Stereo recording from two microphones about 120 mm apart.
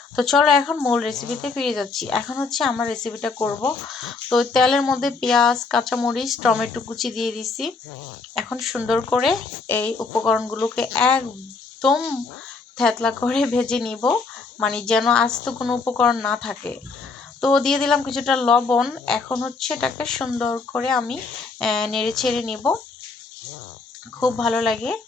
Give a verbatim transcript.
তো চলো এখন মূল রেসিপিতে ফিরে যাচ্ছি। এখন হচ্ছে আমরা রেসিপিটা করব। তো তেলের মধ্যে পেঁয়াজ, কাঁচামরিচ, টমেটো কুচি দিয়ে দিছি। এখন সুন্দর করে এই উপকরণগুলোকে একদম থেতলা করে ভেজে নিব, মানে যেন আস্ত কোনো উপকরণ না থাকে। তো দিয়ে দিলাম কিছুটা লবণ। এখন হচ্ছে এটাকে সুন্দর করে আমি নেড়ে ছেড়ে নিব। খুব ভালো লাগে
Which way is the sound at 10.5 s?
5° left (ahead or behind).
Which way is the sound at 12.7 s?
5° left (ahead or behind).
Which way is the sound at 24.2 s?
Centre (ahead or behind).